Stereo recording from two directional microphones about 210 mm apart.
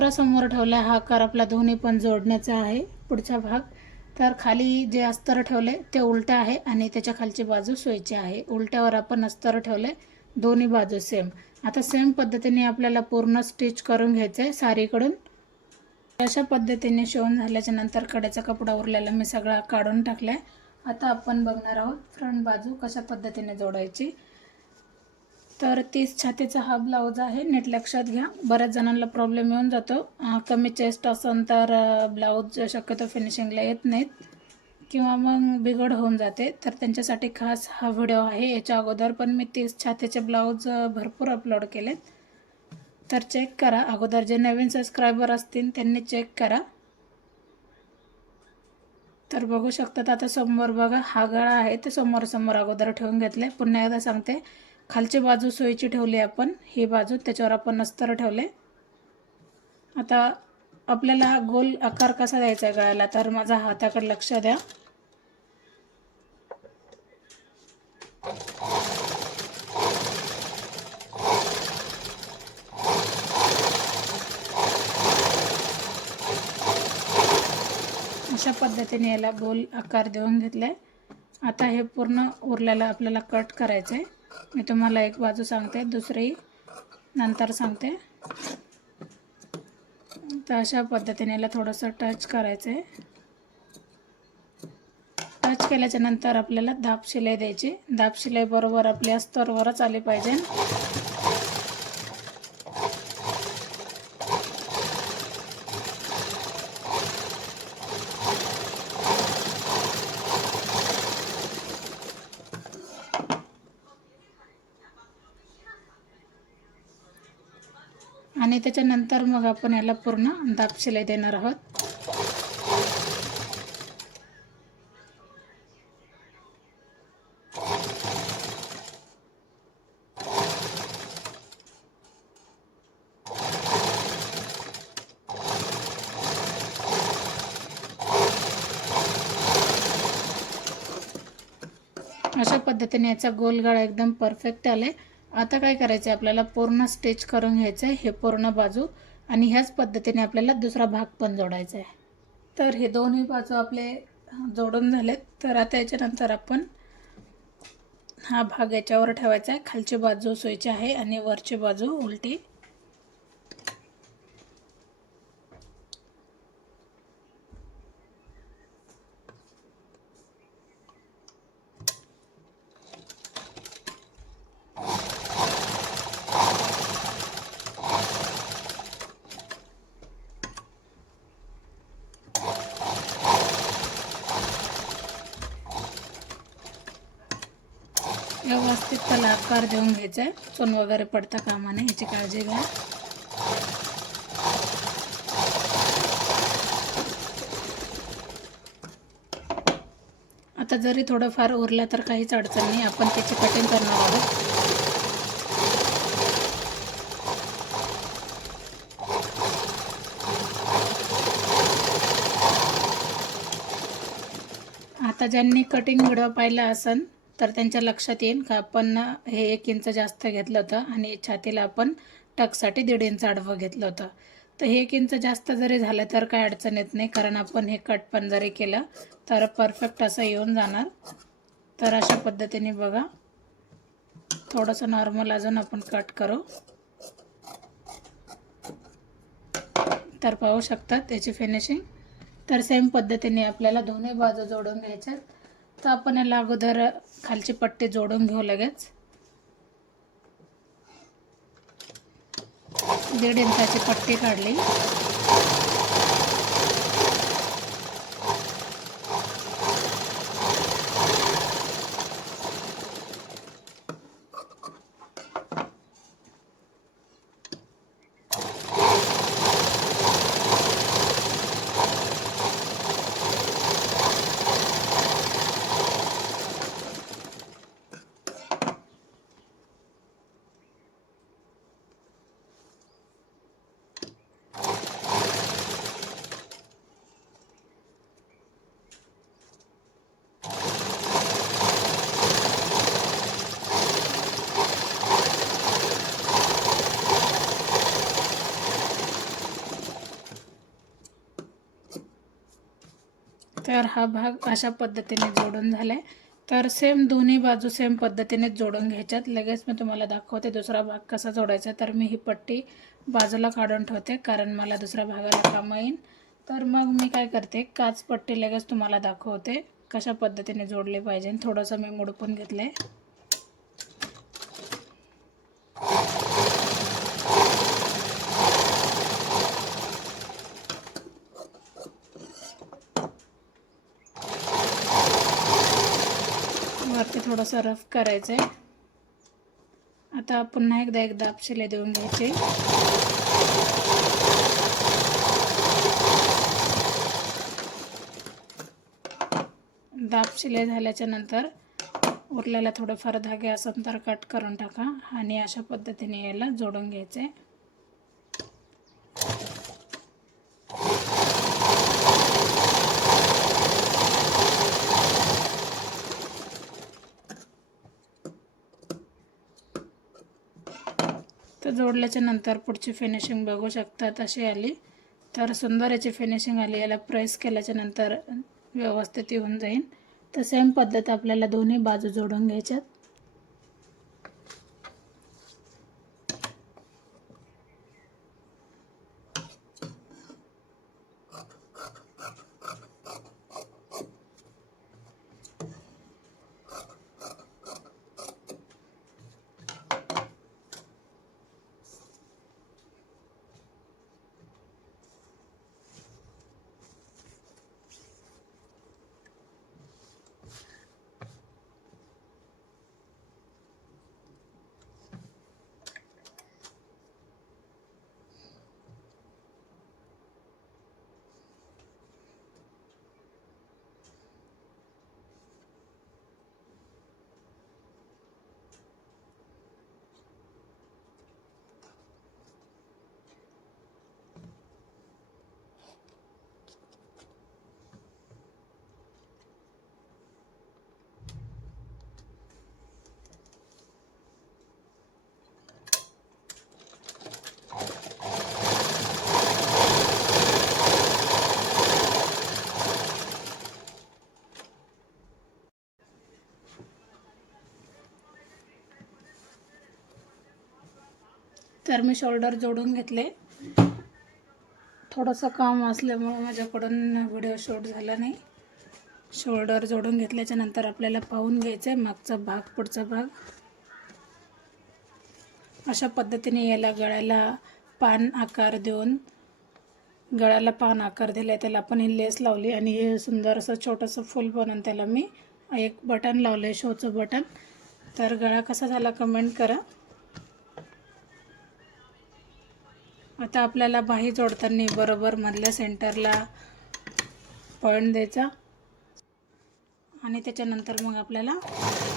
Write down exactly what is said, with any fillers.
समोर ठेवला हा आकार आपला दोन्ही पण जोडण्याचा आहे पुढचा भाग। तर खाली जे अस्तर ठेवले ते उलटे आहे आणि त्याच्या खालची बाजू सोयची आहे। उलट्यावर आपण अस्तर ठेवले, दोन्ही बाजू सेम। आता सेम पद्धतीने आपल्याला पूर्ण स्टिच करून घ्यायचं आहे सारीकडून। अशा पद्धतीने शिवून झाल्याच्या नंतर कडेचा कपडा उरलेला मी सगळा काढून टाकलाय। आता आपण बघणार आहोत फ्रंट बाजू कशा पद्धतीने जोडायची। तर तीस छातीचा हा ब्लाउज आहे, नीट लक्षात घ्या। बऱ्याच जणांना प्रॉब्लेम येऊन जातो, कमी चेस्ट असेल तर ब्लाउज शक्यतो फिनिशिंगला येत नाहीत किंवा मग बिघड होऊन जाते। तर त्यांच्यासाठी खास हा व्हिडिओ आहे। याच्या अगोदर पण मी तीस छातीचे ब्लाउज भरपूर अपलोड केलेत, तर चेक करा। अगोदर जे नवीन सबस्क्रायबर असतील त्यांनी चेक करा। तर बघू शकतात आता समोर बघा हा गळा आहे ते समोर समोर अगोदर ठेवून घेतले। पुन्हा एकदा सांगते, खालची बाजू सोयीची ठेवली आपण, ही बाजू त्याच्यावर आपण अस्तर ठेवले। आता आपल्याला गोल आकार कसा द्यायचा आहे गळ्याला, तर माझा हाताकडे लक्ष द्या। अशा पद्धतीने याला गोल आकार देऊन घेतलाय। आता हे पूर्ण उरलेलं आपल्याला कट करायचं आहे। मी तुम्हाला एक बाजू सांगते, दुसरी नंतर सांगते। तर अशा पद्धतीने याला थोडंसं टच करायचं आहे। टच केल्याच्या नंतर आपल्याला दाब शिलाई द्यायची। दाब शिलाई बरोबर आपल्या अस्तरवरच आली पाहिजे। आणि त्याच्यानंतर मग आपण याला पूर्ण दाब शिलाई देणार आहोत। अशा पद्धतीने याचा गोल गळा एकदम परफेक्ट आले। आता काय करायचं आहे, आपल्याला पूर्ण स्टिच करून घ्यायचं आहे हे पूर्ण बाजू, आणि ह्याच पद्धतीने आपल्याला दुसरा भाग पण जोडायचा आहे। तर हे दोन्ही बाजू आपले जोडून झालेत। तर आता याच्यानंतर आपण हा भाग याच्यावर ठेवायचा आहे। खालची बाजू सोयीची आहे आणि वरची बाजू उलटी। व्यवस्थित त्याला आकार देऊन घ्यायचा आहे, चून वगैरे पडता कामा नये याची काळजी घ्या। आता जरी थोडंफार उरलं तर काहीच अडचण नाही, आपण त्याची कटिंग करणार आहोत। आता ज्यांनी कटिंग व्हिडिओ पाहिला असेल तर त्यांच्या लक्षात येईल का आपण हे एक इंच जास्त घेतलं होतं आणि छातीला आपण टकसाठी दीड इंच आडवं घेतलं होतं। तर हे एक इंच जास्त जरी झालं तर काय अडचण येत नाही, कारण आपण हे कट पण जरी केलं तर परफेक्ट असं येऊन जाणार। तर अशा पद्धतीने बघा, थोडंसं नॉर्मल अजून आपण कट करू। तर पाहू शकतात त्याची फिनिशिंग। तर सेम पद्धतीने आपल्याला दोन्ही बाजू जोडून घ्यायच्यात। तर आपण याला अगोदर खालची पट्टी जोडून घेऊ लगेच। दीड इंचाची पट्टी काढली। तर हा भाग अशा पद्धतीने जोडून झालाय। तर सेम दोन्ही बाजू सेम पद्धतीने जोडून घ्यायच्यात। लगेच मी तुम्हाला दाखवते दुसरा भाग कसा जोडायचा। तर मी ही पट्टी बाजूला काढून ठेवते कारण मला दुसऱ्या भागाला काम येईल। तर मग मी काय करते, काच पट्टी लगेच तुम्हाला दाखवते कशा पद्धतीने जोडले पाहिजे। थोडंसं मी मुडपून घेतले। वरती थोडंसं रफ करायचं आहे। आता पुन्हा एकदा एक दाब शिलाई देऊन घ्यायची। दाब शिलाई झाल्याच्या नंतर उरलेला थोडेफार धागे असेल तर कट करून टाका आणि अशा पद्धतीने याला जोडून घ्यायचे। तर जोडल्याच्या नंतर पुढची फिनिशिंग बघू शकतात अशी आली। तर सुंदर याची फिनिशिंग आली। याला प्रेस केल्याच्या नंतर व्यवस्थित येऊन जाईल। तर सेम पद्धत आपल्याला दोन्ही बाजू जोडून घ्यायच्यात। तर मी शोल्डर जोडून घेतले। थोडंसं काम असल्यामुळे माझ्याकडून व्हिडिओ शूट झाला नाही। शोल्डर जोडून घेतल्याच्या नंतर आपल्याला पाहून घ्यायचं आहे मागचा भाग पुढचा भाग। अशा पद्धतीने याला गळ्याला पान आकार देऊन गळ्याला पान आकार दिला। त्याला आपण ही लेस लावली आणि हे सुंदर असं छोटंसं फूल बनवून त्याला मी एक बटन लावले, शोचं बटन। तर गळा कसा झाला कमेंट करा। आता आपल्याला बाही जोडताना बरोबर मधल्या सेंटरला पॉइंट द्यायचा आणि त्याच्यानंतर मग आपल्याला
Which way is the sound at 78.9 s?
55° right (ahead or behind).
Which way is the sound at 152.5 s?
50° right (ahead or behind).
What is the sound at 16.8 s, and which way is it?
A woman's voice, 55° right (ahead or behind).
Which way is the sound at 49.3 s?
55° right (ahead or behind).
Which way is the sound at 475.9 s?
55° right (ahead or behind).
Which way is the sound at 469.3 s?
55° right (ahead or behind).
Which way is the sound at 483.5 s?
55° right (ahead or behind).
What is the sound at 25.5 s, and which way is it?
A woman's voice, 55° right (ahead or behind).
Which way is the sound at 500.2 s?
50° right (ahead or behind).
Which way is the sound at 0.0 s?
55° right (ahead or behind).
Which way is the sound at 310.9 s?
55° right (ahead or behind).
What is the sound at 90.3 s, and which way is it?
Speech, 60° right (ahead or behind).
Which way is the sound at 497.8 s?
55° right (ahead or behind).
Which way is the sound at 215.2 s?
55° right (ahead or behind).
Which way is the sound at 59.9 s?
55° right (ahead or behind).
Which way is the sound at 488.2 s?
55° right (ahead or behind).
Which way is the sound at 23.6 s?
55° right (ahead or behind).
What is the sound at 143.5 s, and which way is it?
A woman's voice, 55° right (ahead or behind).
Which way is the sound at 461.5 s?
40° right (ahead or behind).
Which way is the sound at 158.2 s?
55° right (ahead or behind).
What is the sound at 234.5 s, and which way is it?
Speech, 55° right (ahead or behind).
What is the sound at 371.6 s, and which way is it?
A woman's voice, 55° right (ahead or behind).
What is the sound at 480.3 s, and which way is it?
Speech, 50° right (ahead or behind).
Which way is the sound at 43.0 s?
60° right (ahead or behind).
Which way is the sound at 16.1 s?
35° right (ahead or behind).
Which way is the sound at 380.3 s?
40° right (ahead or behind).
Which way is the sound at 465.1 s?
20° right (ahead or behind).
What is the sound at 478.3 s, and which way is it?
Speech, 55° right (ahead or behind).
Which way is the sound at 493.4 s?
50° right (ahead or behind).